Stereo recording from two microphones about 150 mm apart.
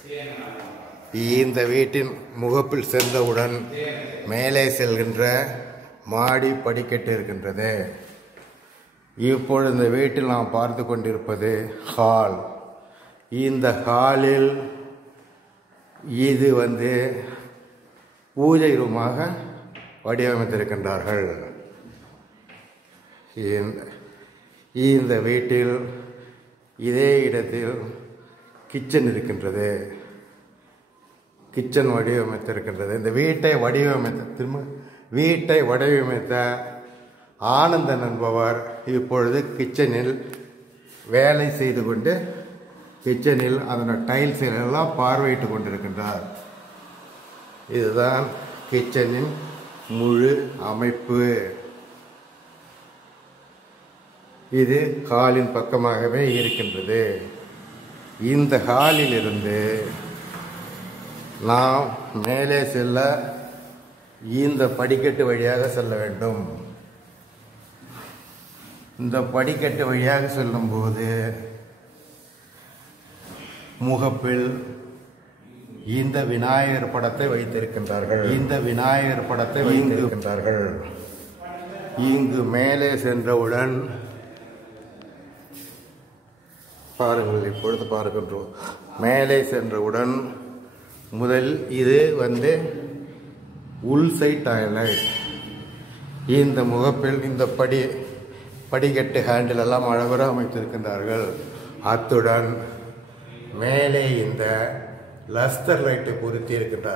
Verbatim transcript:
இந்த வீட்டின் முகப்பில் சென்றவுடன் மேலே செல்கின்ற மாடி படிக்கட்டு இருக்கின்றது. இப்பொழுது இந்த வீட்டில் நாம் பார்த்து கொண்டிருப்பது ஹால். இந்த ஹாலில் இது வந்து பூஜை ரூமாக வடிவமைத்திருக்கின்றார்கள். இந்த வீட்டில் இதே இடத்தில் கிச்சன் இருக்கின்றது. கிச்சன் வடிவமைத்திருக்கின்றது. இந்த வீட்டை வடிவமைத்த திரும்ப வீட்டை வடிவமைத்த ஆனந்தன் என்பவர் இப்பொழுது கிச்சனில் வேலை செய்து கொண்டு கிச்சனில் அதோட டைல்ஸ் எல்லாம் பார்வையிட்டு கொண்டிருக்கின்றார். இதுதான் கிச்சனின் முழு அமைப்பு. இது ஹாலின் பக்கமாகவே இருக்கின்றது. இந்த ஹாலில் இருந்து நாம் மேலே செல்ல இந்த படிக்கட்டு வழியாக செல்ல வேண்டும். இந்த படிக்கட்டு வழியாக செல்லும்போது முகப்பில் இந்த விநாயகர் படத்தை வைத்திருக்கின்றார்கள். இந்த விநாயகர் படத்தை வைத்திருக்கின்றார்கள். இங்கு மேலே சென்றவுடன் பாருங்கள், இப்பொழுது பார்க்கின்றோம். மேலே சென்றவுடன் முதல் இது வந்து உள் சைட் டாய்லெட். இந்த முகப்பில் இந்த படி படிக்கட்டு ஹேண்டில் எல்லாம் அழகாக அமைத்திருக்கின்றார்கள். அத்துடன் மேலே இந்த லஸ்டர் லைட்டை பொருத்தி இருக்கின்றார்.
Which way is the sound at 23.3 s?
20° right (ahead or behind).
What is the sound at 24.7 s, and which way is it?
Speech, 20° right (ahead or behind).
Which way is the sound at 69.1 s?
10° right (ahead or behind).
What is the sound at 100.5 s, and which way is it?
A man's voice, 10° left (ahead or behind).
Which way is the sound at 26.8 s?
15° right (ahead or behind).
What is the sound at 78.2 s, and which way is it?
A man's voice, 30° right (ahead or behind).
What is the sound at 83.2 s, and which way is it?
A man's voice, 10° right (ahead or behind).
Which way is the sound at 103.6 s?
35° right (ahead or behind).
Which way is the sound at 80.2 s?
45° right (ahead or behind).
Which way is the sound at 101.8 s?
20° right (ahead or behind).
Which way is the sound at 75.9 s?
30° right (ahead or behind).